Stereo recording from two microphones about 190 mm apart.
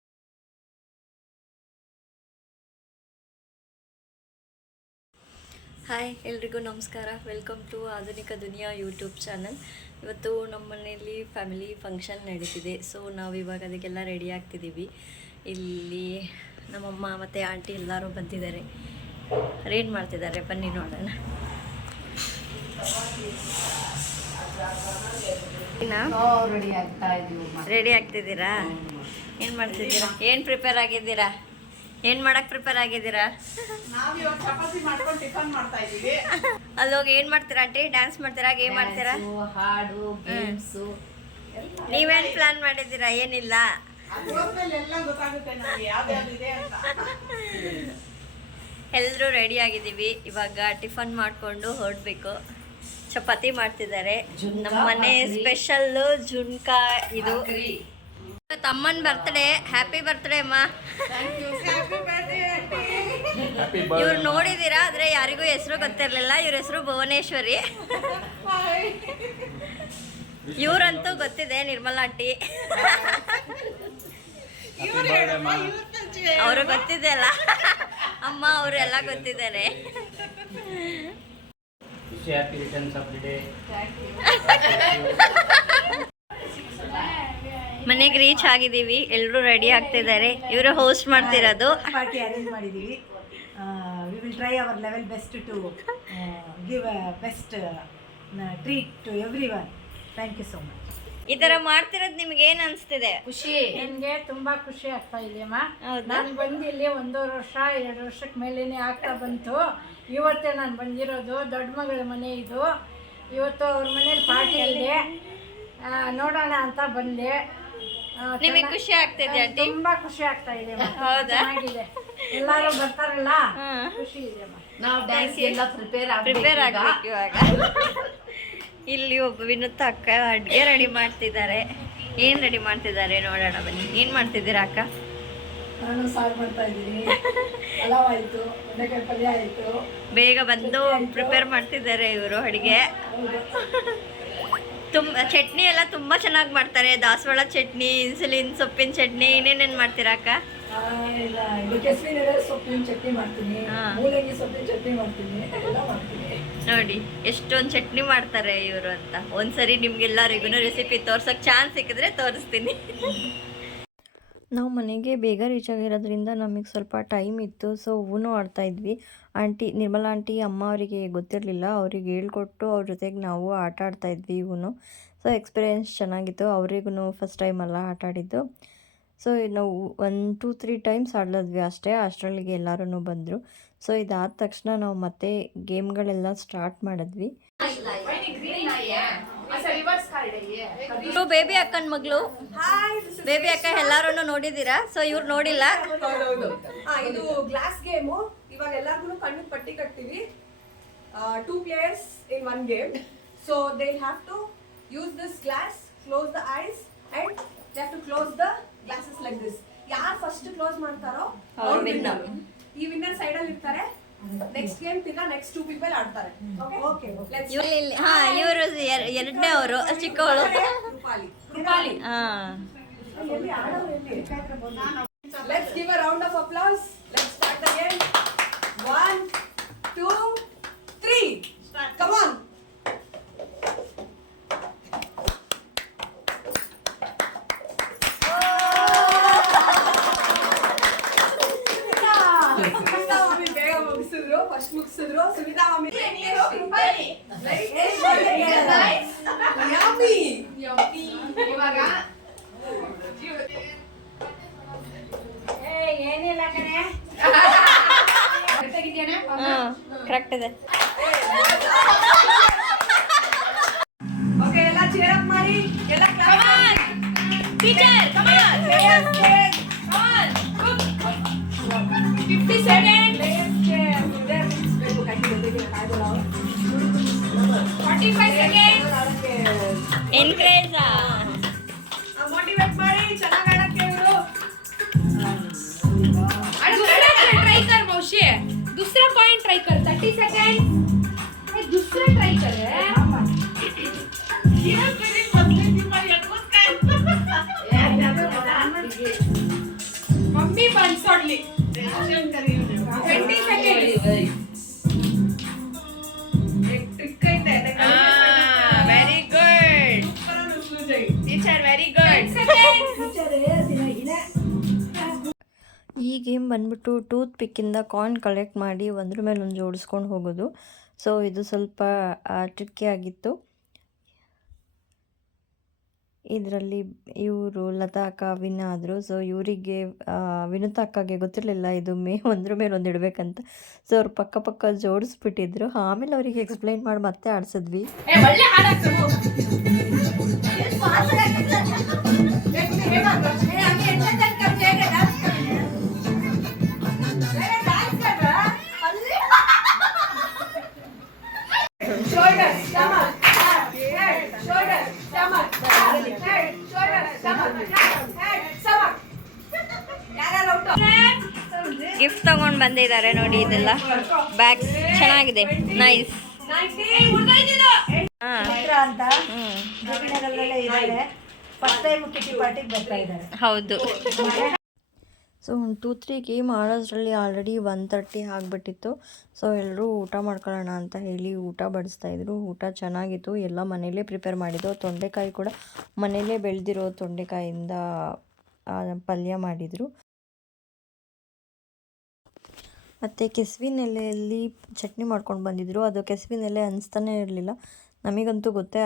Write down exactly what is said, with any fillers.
Hi ಎಲ್ರಿಗೂ ನಮಸ್ಕಾರ. Welcome to ಆಧುನಿಕ ದುನಿಯಾ ಯೂಟ್ಯೂಬ್ ಚಾನಲ್. ಇವತ್ತು ನಮ್ಮ ಮನೆಯಲ್ಲಿ ಫ್ಯಾಮಿಲಿ ಫಂಕ್ಷನ್ ನಡೀತಿದೆ. ಸೊ ನಾವು ಇವಾಗ ಅದಕ್ಕೆಲ್ಲ ರೆಡಿ ಆಗ್ತಿದ್ದೀವಿ. ಇಲ್ಲಿ ನಮ್ಮಮ್ಮ ಮತ್ತು ಆಂಟಿ ಎಲ್ಲರೂ ಬಂದಿದ್ದಾರೆ, ರೇಡ್ ಮಾಡ್ತಿದ್ದಾರೆ. ಬನ್ನಿ ನೋಡೋಣ. ರೆಡಿ ಆಗ್ತಿದ್ದೀರಾ? ಏನು ಮಾಡ್ತಿದ್ದೀರಾ? ಏನು ಪ್ರಿಪೇರ್ ಆಗಿದ್ದೀರಾ? ಏನು ಮಾಡಕ್ಕೆ ಪ್ರಿಪೇರ್ ಆಗಿದ್ದೀರಾ? ಅಲ್ಲೋಗಿ ಏನು ಮಾಡ್ತೀರಾ ಆಂಟಿ? ಡ್ಯಾನ್ಸ್ ಮಾಡ್ತೀರಾ? ಗೇಮ್ ಮಾಡ್ತೀರಾ? ಹಾಡು ಗೇಮ್ಸು ನೀವೇನು ಪ್ಲಾನ್ ಮಾಡಿದ್ದೀರಾ? ಏನಿಲ್ಲ, ಎಲ್ಲರೂ ರೆಡಿ ಆಗಿದ್ದೀವಿ. ಇವಾಗ ಟಿಫನ್ ಮಾಡಿಕೊಂಡು ಹೊರಡಬೇಕು. ಚಪಾತಿ ಮಾಡ್ತಿದ್ದಾರೆ. ನಮ್ಮ ಮನೆ ಸ್ಪೆಷಲ್ಲು ಜುನ್ಕಾ. ಇದು ತಮ್ಮನ ಬರ್ತ್ಡೇ. ಹ್ಯಾಪಿ ಬರ್ತ್ಡೇ ಅಮ್ಮ. ಇವ್ರು ನೋಡಿದ್ದೀರಾ, ಆದರೆ ಯಾರಿಗೂ ಹೆಸರು ಗೊತ್ತಿರಲಿಲ್ಲ. ಇವ್ರ ಹೆಸರು ಭುವನೇಶ್ವರಿ. ಇವ್ರಂತೂ ಗೊತ್ತಿದೆ, ನಿರ್ಮಲಾ ಆಂಟಿ. ಅವರು ಗೊತ್ತಿದೆ ಅಲ್ಲ ಅಮ್ಮ, ಅವರೆಲ್ಲ ಗೊತ್ತಿದ್ದಾರೆ. ಮನೆಗೆ ರೀಚ್ ಆಗಿದ್ದೀವಿ. ಎಲ್ಲರೂ ರೆಡಿ ಆಗ್ತಿದ್ದಾರೆ. ಇವರು ಹೋಸ್ಟ್ ಮಾಡ್ತಿರೋದು. ಪಾರ್ಟಿ ಅರೇಂಜ್ ಮಾಡಿದ್ದೀವಿ. We will try our level best to give a best treat to everyone. Thank you so much. ಈ ಥರ ಮಾಡ್ತಿರೋದು ನಿಮ್ಗೆ ಏನು ಅನಿಸ್ತಿದೆ? ಖುಷಿ. ನನಗೆ ತುಂಬ ಖುಷಿ ಆಗ್ತಾ ಇದೆ ಅಮ್ಮ. ನಾನು ಬಂದು ಇಲ್ಲಿ ಒಂದೂವರೆ ವರ್ಷ ಎರಡು ವರ್ಷಕ್ಕೆ ಮೇಲೇನೆ ಆಗ್ತಾ ಬಂತು. ಇವತ್ತೇ ನಾನು ಬಂದಿರೋದು. ದೊಡ್ಡ ಮಗಳ ಮನೆ ಇದು. ಇವತ್ತು ಅವ್ರ ಮನೇಲಿ ಪಾರ್ಟಿ ಇದೆ, ನೋಡೋಣ ಅಂತ ಬಂದೆ. ನಿಮಗೆ ಖುಷಿ ಆಗ್ತಿದೆ ಆಂಟಿ? ತುಂಬಾ ಖುಷಿ ಆಗ್ತಾ ಇದೆ. ಹೌದಾ? ಎಲ್ಲರೂ ಬರ್ತಾರಲ್ಲ, ಖುಷಿ ಇದೆ. ನಾವು ಡ್ಯಾನ್ಸ್ ಎಲ್ಲ ಪ್ರಿಪೇರ್ ಪ್ರಿಪೇರ್ ಆಗಬೇಕು ಇವಾಗ. ಇಲ್ಲಿ ಒಬ್ಬ ವಿನುತ್ತ ಅಕ್ಕ ಅಡುಗೆ ರೆಡಿ ಮಾಡ್ತಿದ್ದಾರೆ. ಏನು ರೆಡಿ ಮಾಡ್ತಿದ್ದಾರೆ ನೋಡೋಣ ಬನ್ನಿ. ಏನು ಮಾಡ್ತಿದ್ದೀರಾ ಅಕ್ಕ? ನಾನು ಸಾರು ಮಾಡ್ತಾ ಇದ್ದೀನಿ. ಪಲಾವ್ ಆಯಿತು, ಬೆಂಡೆಕಾಯಿ ಪಲ್ಯ ಆಯಿತು. ಬೇಗ ಬಂದು ಪ್ರಿಪೇರ್ ಮಾಡ್ತಿದ್ದಾರೆ ಇವರು ಅಡುಗೆ. ತುಂಬ ಚಟ್ನಿ ಎಲ್ಲ ತುಂಬ ಚೆನ್ನಾಗಿ ಮಾಡ್ತಾರೆ. ದಾಸವಾಳ ಚಟ್ನಿ, ಇನ್ಸುಲಿನ್ ಸೊಪ್ಪಿನ ಚಟ್ನಿ, ಏನೇನೇನು ಮಾಡ್ತೀರಾ ಅಕ್ಕ? ಸೊಪ್ಪಿನ ಚಟ್ನಿ ಮಾಡ್ತೀನಿ, ಮೂಲಂಗಿ ಸೊಪ್ಪಿನ ಚಟ್ನಿ ಮಾಡ್ತೀನಿ, ಎಲ್ಲ ಮಾಡ್ತೀನಿ. ನೋಡಿ ಎಷ್ಟೊಂದು ಚಟ್ನಿ ಮಾಡ್ತಾರೆ ಇವರು ಅಂತ. ಒಂದ್ಸರಿ ನಿಮ್ಗೆಲ್ಲರಿಗೂ ರೆಸಿಪಿ ತೋರ್ಸೋಕೆ ಚಾನ್ಸ್ ಸಿಕ್ಕಿದ್ರೆ ತೋರಿಸ್ತೀನಿ. ನಾವು ಮನೆಗೆ ಬೇಗ ರೀಚ್ ಆಗಿರೋದ್ರಿಂದ ನಮಗೆ ಸ್ವಲ್ಪ ಟೈಮ್ ಇತ್ತು. ಸೊ ಹೂನು ಆಡ್ತಾ ಇದ್ವಿ. ಆಂಟಿ ನಿರ್ಮಲಾ ಆಂಟಿ ಅಮ್ಮ ಅವರಿಗೆ ಗೊತ್ತಿರಲಿಲ್ಲ, ಅವ್ರಿಗೆ ಹೇಳ್ಕೊಟ್ಟು ಅವ್ರ ಜೊತೆಗೆ ನಾವು ಆಟ ಆಡ್ತಾ ಇದ್ವಿ ಹೂನು. ಸೊ ಎಕ್ಸ್ಪೀರಿಯೆನ್ಸ್ ಚೆನ್ನಾಗಿತ್ತು. ಅವರಿಗೂ ಫಸ್ಟ್ ಟೈಮ್ ಅಲ್ಲ ಆಟ ಆಡಿದ್ದು. ಸೊ ನಾವು ಒನ್ ಟೂ ತ್ರೀ ಟೈಮ್ಸ್ ಆಡ್ಲದ್ವಿ ಅಷ್ಟೇ. ಅಷ್ಟರಲ್ಲಿಗೆ ಎಲ್ಲರೂ ಬಂದರು. ಸೊ ಇದಾದ ತಕ್ಷಣ ನಾವು ಮತ್ತೆ ಗೇಮ್ಗಳೆಲ್ಲ ಸ್ಟಾರ್ಟ್ ಮಾಡಿದ್ವಿ. ಬೇಬಿ ಅಕ್ಕನ ಮಗಳು. ಬೇಬಿ ಅಕ್ಕ ಎಲ್ಲಾರನ್ನು ನೋಡಿದ್ದೀರಾ? ಸೊ ಇವ್ರು ನೋಡಿಲ್ಲ. ಇದು ಗ್ಲಾಸ್ ಗೇಮು. ಇವಾಗ ಎಲ್ಲಾರ್ಗು ಕಣ್ಣಿಗೆ ಪಟ್ಟಿ ಕಟ್ತೀವಿ. uh, two players in one game. So they'll have to use this glass, close the eyes, and they have to close the glasses like this. Yaar first close ಮಾಡ್ತಾರೋ ಅವ್ರು ವಿನ್ನರ್. ಈ winner side ಅಲ್ಲಿ ಇರ್ತಾರೆ. Next game ತಿರ್ಗಾ next two people ಆಡ್ತಾರೆ. Okay let's ಹಾ ಇವರು ಎರಡನೇ ಅವರು ಚಿಕ್ಕವಳು ರೂಪಾಲಿ ರೂಪಾಲಿ ಹಾ ಎಲ್ಲಿ ಆಡೋರು ಎಲ್ಲಿ let's give a round of applause. Let's start the game. one two three start. Come on. First ಮುಗಿಸಿದ್ರು Sunita mummy. ಇವಾಗ ಏನಿಲ್ಲ ಕಣೆ ಕರೆಕ್ಟ್ ಇದೆ. ಓಕೆ ಎಲ್ಲ ಚೇರ್ ಅಪ್ ಮಾಡಿ ಎಲ್ಲ class teacher come on come on fifty seconds forty-five seconds encourage motivate ಮಾಡಿ ಚೆನ್ನಾಗಿ ಆಡಕ್ಕೆ ಇವರು. दूसरा ट्राई कर मौशी, दूसरा पॉइंट ट्राई कर. thirty seconds ये दूसरा ट्राई कर है. ये मेरी पतली की मारी अटकस काय यार यार मम्मी बंद सोडली टेंशन करी twenty seconds. ಈ ಗೇಮ್ ಬಂದ್ಬಿಟ್ಟು ಟೂತ್ ಪಿಕ್ಕಿಂದ ಕಾಯಿನ್ ಕಲೆಕ್ಟ್ ಮಾಡಿ ಒಂದ್ರ ಮೇಲೆ ಒಂದು ಜೋಡಿಸ್ಕೊಂಡು ಹೋಗೋದು. ಸೊ ಇದು ಸ್ವಲ್ಪ ಟ್ರಿಕ್ಕಿ ಆಗಿತ್ತು. ಇದರಲ್ಲಿ ಇವರು ಲತಾ ಅಕ್ಕ ವಿನ್ ಆದರು. ಸೊ ಇವರಿಗೆ ವಿನುತಾ ಅಕ್ಕಗೆ ಗೊತ್ತಿರಲಿಲ್ಲ ಇದು ಮೇ ಒಂದ್ರ ಮೇಲೆ ಒಂದು ಇಡಬೇಕಂತ. ಸೊ ಅವ್ರು ಪಕ್ಕ ಪಕ್ಕ ಜೋಡಿಸ್ಬಿಟ್ಟಿದ್ರು. ಆಮೇಲೆ ಅವರಿಗೆ ಎಕ್ಸ್ಪ್ಲೈನ್ ಮಾಡಿ ಮತ್ತೆ ಆಡಿಸಿದ್ವಿ. ಗಿಫ್ಟ್ ತಗೊಂಡು ಬಂದಿದ್ದಾರೆ ನೋಡಿ. ಇದೆಲ್ಲ ಬ್ಯಾಗ್ ಚೆನ್ನಾಗಿದೆ, ನೈಸ್. ಹೌದು. ಸೊ ಒಂದು two three game ಆಡೋದ್ರಲ್ಲಿ already one thirty ಆಗಿಬಿಟ್ಟಿತ್ತು. ಸೊ ಎಲ್ಲರೂ ಊಟ ಮಾಡ್ಕೊಳ್ಳೋಣ ಅಂತ ಹೇಳಿ ಊಟ ಬಡಿಸ್ತಾಯಿದ್ರು. ಊಟ ಚೆನ್ನಾಗಿತ್ತು, ಎಲ್ಲ ಮನೆಯಲ್ಲೇ ಪ್ರಿಪೇರ್ ಮಾಡಿದ್ದು. ತೊಂಡೆಕಾಯಿ ಕೂಡ ಮನೆಯಲ್ಲೇ ಬೆಳೆದಿರೋ ತೊಂಡೆಕಾಯಿಂದ ಪಲ್ಯ ಮಾಡಿದರು. ಮತ್ತು ಕೆಸುವಿನ ಎಲೆಯಲ್ಲಿ ಚಟ್ನಿ ಮಾಡ್ಕೊಂಡು ಬಂದಿದ್ದರು. ಅದು ಕೆಸುವಿನ ಎಲೆ ಅನಿಸ್ತಾನೆ ಇರಲಿಲ್ಲ, ನಮಗಂತೂ ಗೊತ್ತೇ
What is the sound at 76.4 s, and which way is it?
A woman's voice, 10° right (ahead or behind).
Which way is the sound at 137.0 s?
10° right (ahead or behind).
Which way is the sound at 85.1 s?
5° right (ahead or behind).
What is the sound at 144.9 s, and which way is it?
A woman's voice, 5° right (ahead or behind).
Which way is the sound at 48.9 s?
10° right (ahead or behind).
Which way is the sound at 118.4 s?
15° right (ahead or behind).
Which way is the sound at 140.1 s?
10° right (ahead or behind).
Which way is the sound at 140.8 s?
10° right (ahead or behind).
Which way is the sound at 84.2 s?
5° right (ahead or behind).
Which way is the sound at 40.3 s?
15° right (ahead or behind).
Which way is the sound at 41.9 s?
10° right (ahead or behind).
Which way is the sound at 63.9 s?
5° right (ahead or behind).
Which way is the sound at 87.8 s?
10° right (ahead or behind).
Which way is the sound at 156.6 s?
10° right (ahead or behind).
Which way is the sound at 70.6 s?
5° right (ahead or behind).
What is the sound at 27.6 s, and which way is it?
A woman's voice, 10° right (ahead or behind).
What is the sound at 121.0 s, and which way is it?
A woman's voice, 10° right (ahead or behind).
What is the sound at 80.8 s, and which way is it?
A woman's voice, 5° right (ahead or behind).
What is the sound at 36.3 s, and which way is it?
A woman's voice, 20° right (ahead or behind).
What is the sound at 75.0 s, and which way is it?
Speech, 60° right (ahead or behind).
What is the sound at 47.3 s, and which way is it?
Chuckle, 10° right (ahead or behind).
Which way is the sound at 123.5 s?
15° right (ahead or behind).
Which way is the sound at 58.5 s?
Centre (ahead or behind).